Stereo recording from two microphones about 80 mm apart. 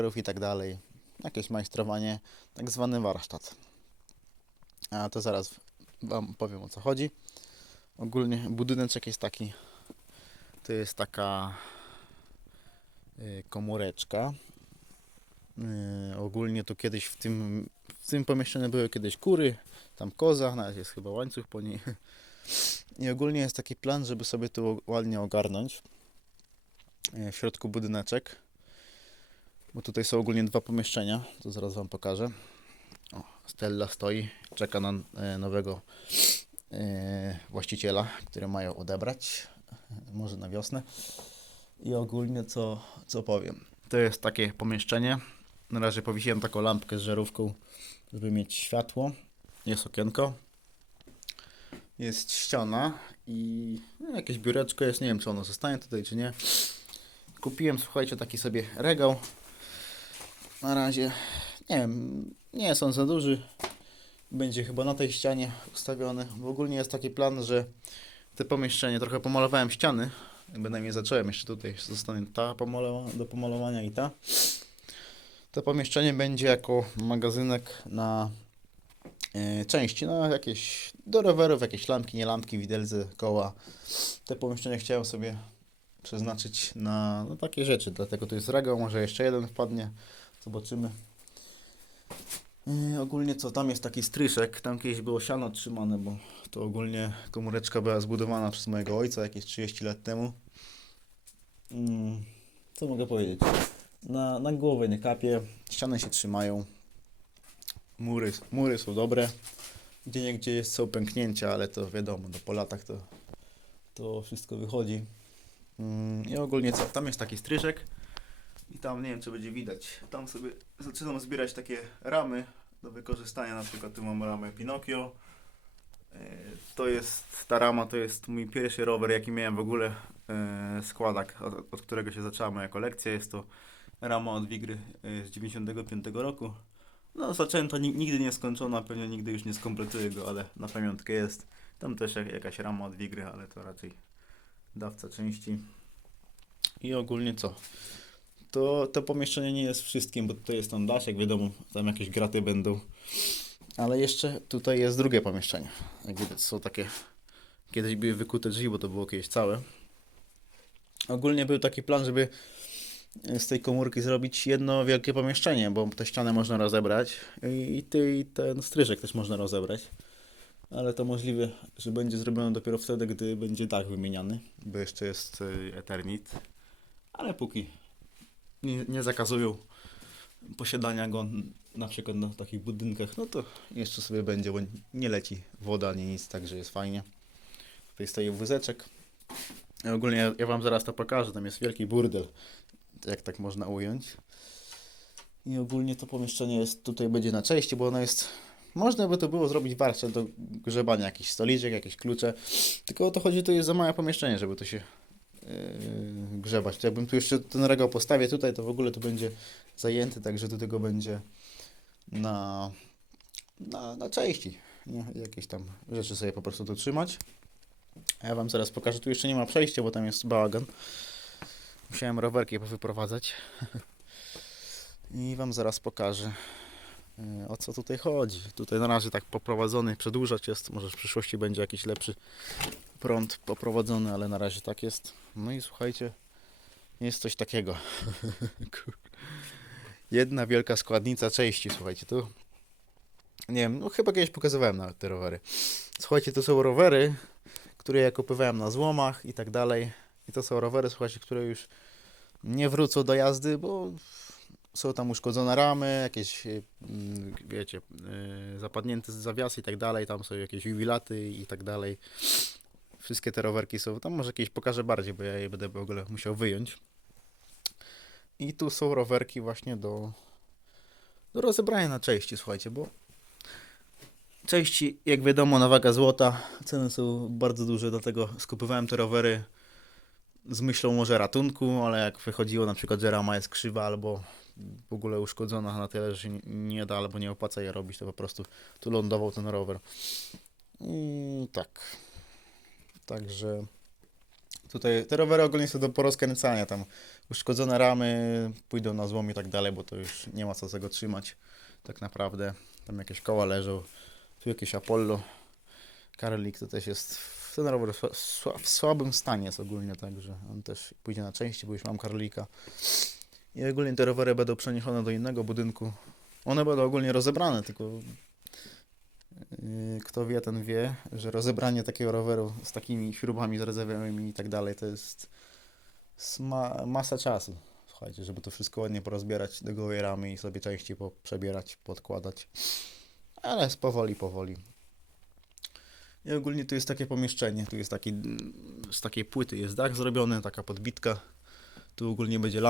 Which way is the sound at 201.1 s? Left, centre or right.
Left.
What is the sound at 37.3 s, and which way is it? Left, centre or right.
Speech, centre.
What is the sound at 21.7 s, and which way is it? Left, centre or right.
Speech, left.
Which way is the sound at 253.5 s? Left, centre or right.
Left.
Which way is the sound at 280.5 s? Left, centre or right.
Left.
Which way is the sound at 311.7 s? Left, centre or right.
Left.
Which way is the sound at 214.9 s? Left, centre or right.
Left.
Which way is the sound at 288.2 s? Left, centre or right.
Left.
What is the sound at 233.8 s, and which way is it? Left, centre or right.
Speech, left.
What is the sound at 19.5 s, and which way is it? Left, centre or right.
Speech, left.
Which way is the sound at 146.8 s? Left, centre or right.
Centre.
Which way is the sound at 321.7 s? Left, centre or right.
Left.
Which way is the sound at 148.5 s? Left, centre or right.
Left.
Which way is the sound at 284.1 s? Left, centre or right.
Left.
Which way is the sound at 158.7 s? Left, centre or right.
Left.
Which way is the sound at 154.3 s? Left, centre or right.
Left.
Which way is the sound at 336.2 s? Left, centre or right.
Left.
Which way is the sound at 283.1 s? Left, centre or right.
Left.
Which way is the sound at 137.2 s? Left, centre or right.
Left.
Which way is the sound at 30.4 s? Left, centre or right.
Left.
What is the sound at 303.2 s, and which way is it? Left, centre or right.
Speech, left.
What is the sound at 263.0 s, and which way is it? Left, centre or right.
Speech, left.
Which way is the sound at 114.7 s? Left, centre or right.
Left.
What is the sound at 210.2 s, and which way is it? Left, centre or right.
Speech, left.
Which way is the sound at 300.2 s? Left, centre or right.
Left.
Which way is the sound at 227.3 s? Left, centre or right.
Left.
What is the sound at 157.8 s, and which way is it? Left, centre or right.
Speech, left.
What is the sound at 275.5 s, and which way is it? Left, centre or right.
Speech, left.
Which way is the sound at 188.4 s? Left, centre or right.
Left.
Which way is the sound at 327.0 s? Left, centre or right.
Left.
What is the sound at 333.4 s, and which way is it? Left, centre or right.
Speech, centre.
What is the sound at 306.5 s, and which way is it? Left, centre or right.
Speech, left.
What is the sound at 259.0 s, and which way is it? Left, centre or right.
Speech, left.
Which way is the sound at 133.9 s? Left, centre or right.
Left.